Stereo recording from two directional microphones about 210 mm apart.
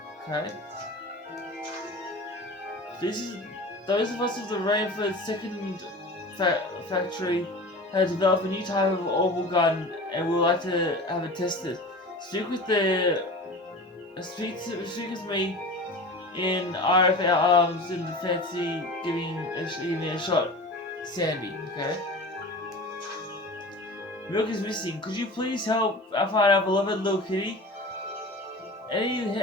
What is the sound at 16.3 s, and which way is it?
Speech, 20° left (ahead or behind).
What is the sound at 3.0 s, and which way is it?
Speech, 20° left (ahead or behind).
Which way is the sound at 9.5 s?
20° left (ahead or behind).